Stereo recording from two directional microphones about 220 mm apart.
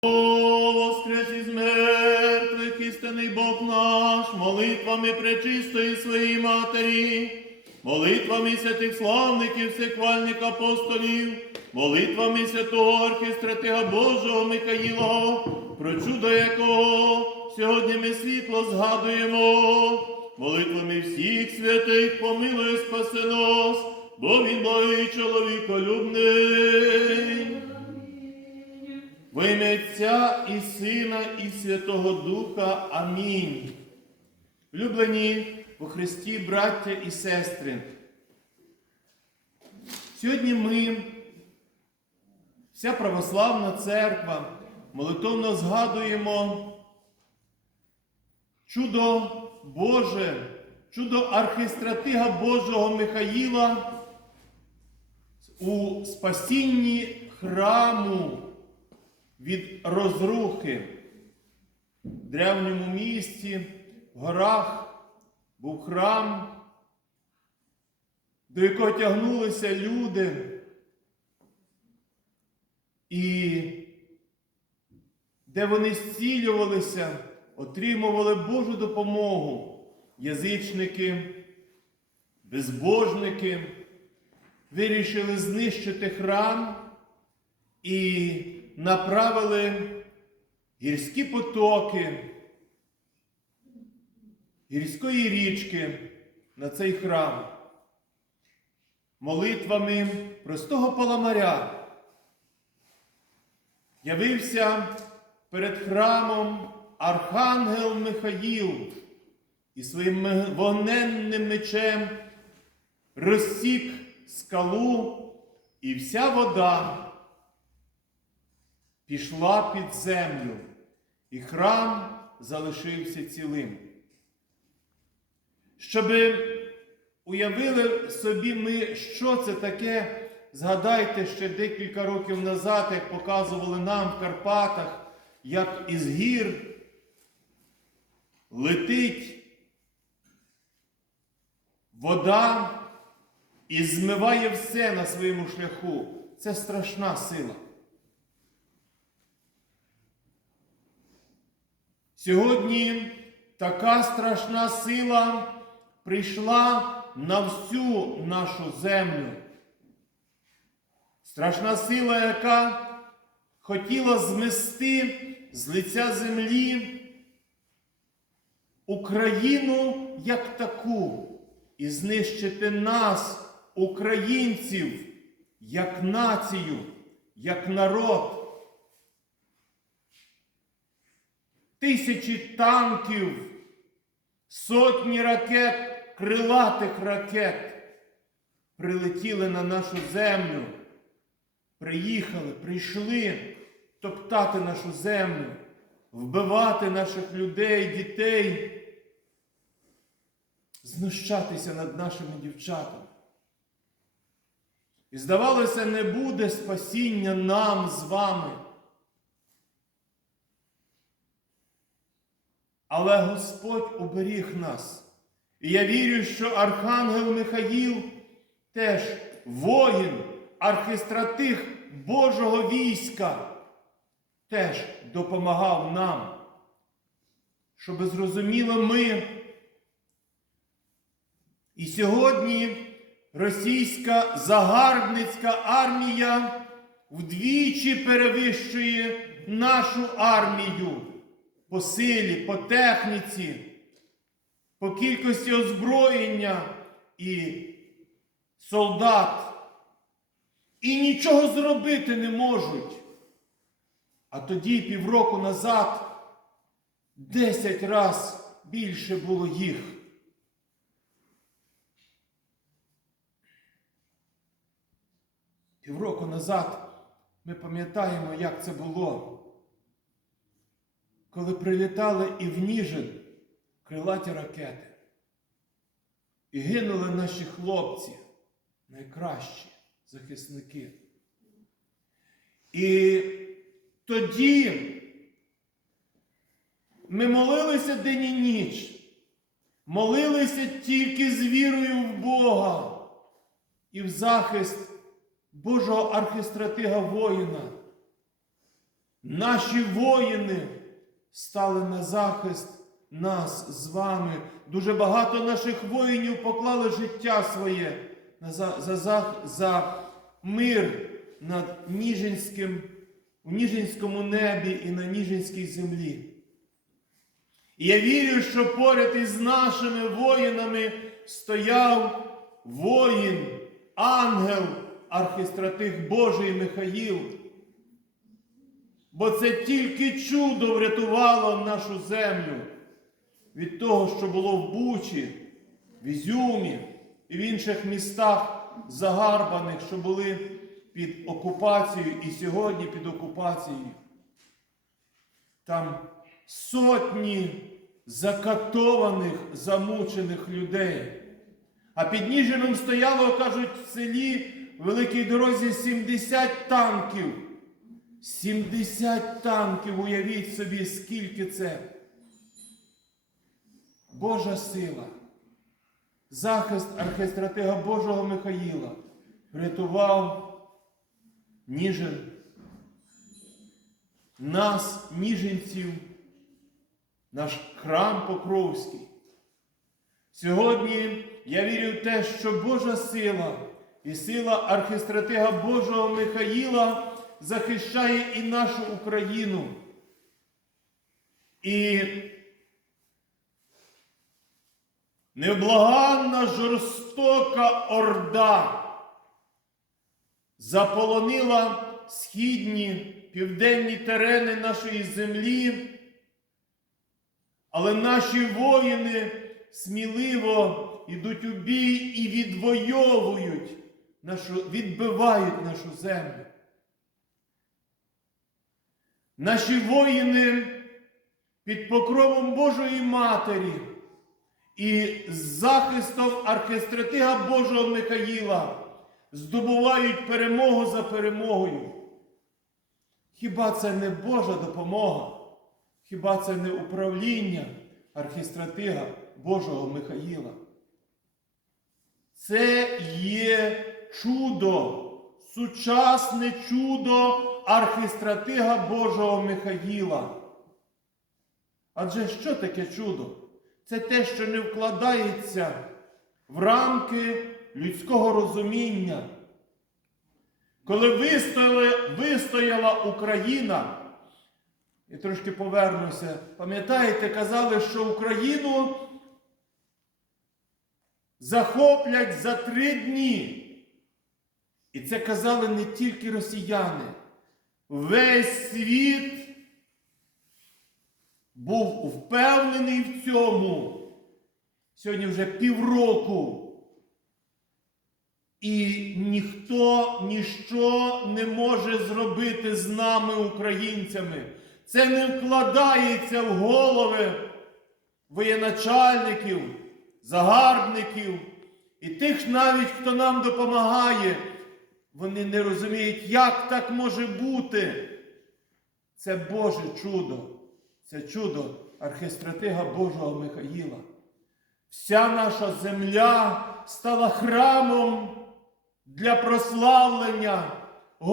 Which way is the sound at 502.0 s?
15° right (ahead or behind).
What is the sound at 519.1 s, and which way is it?
A man's voice, 20° right (ahead or behind).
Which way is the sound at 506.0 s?
15° right (ahead or behind).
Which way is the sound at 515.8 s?
20° right (ahead or behind).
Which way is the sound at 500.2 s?
20° right (ahead or behind).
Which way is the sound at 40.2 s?
20° right (ahead or behind).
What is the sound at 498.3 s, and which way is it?
A man's voice, 20° right (ahead or behind).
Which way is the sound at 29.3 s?
20° right (ahead or behind).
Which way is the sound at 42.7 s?
20° right (ahead or behind).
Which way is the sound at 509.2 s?
15° right (ahead or behind).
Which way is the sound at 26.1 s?
20° right (ahead or behind).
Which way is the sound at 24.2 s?
20° right (ahead or behind).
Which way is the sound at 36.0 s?
20° right (ahead or behind).